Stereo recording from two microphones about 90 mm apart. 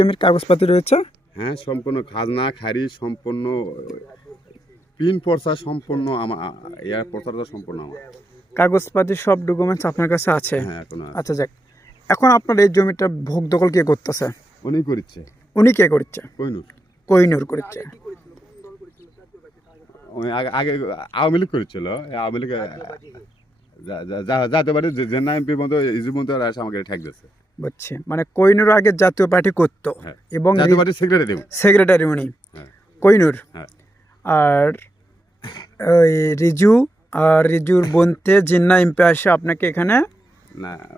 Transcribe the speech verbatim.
জমির কাগজপাতি রয়েছে? হ্যাঁ, সম্পূর্ণ খাজনা খারিজ সম্পূর্ণ পিন পর্চা সম্পূর্ণ আমার, এর পর্চাটা সম্পূর্ণ আমার। কাগজপাতি সব ডকুমেন্টস আপনার কাছে আছে? হ্যাঁ, এখন আছে। আচ্ছা, যাক, এখন আপনার এই জমিটা ভোগ দখল কে করতেছে? উনি করছে। উনি কে করছে? কোহিনুর। কোহিনুর করছে। আগে আওয়ামী লীগ করেছিল, আওয়ামী লীগ জাতীয় পার্টি যে না এমপি মতো ইজুমতো আমাকে ঠেক দিচ্ছে। বুঝছি, মানে কোহিনুর আগে জাতীয় পার্টি করতো এবং জাতীয় পার্টির সেক্রেটারি সেক্রেটারি উনি কোহিনুর। আর ওই রিজু আর রিজুর বনতে জিন্না এমপি আসে আপনাকে এখানে না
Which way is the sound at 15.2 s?
30° left (ahead or behind).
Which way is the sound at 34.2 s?
25° left (ahead or behind).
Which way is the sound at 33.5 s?
40° left (ahead or behind).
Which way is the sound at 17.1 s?
30° left (ahead or behind).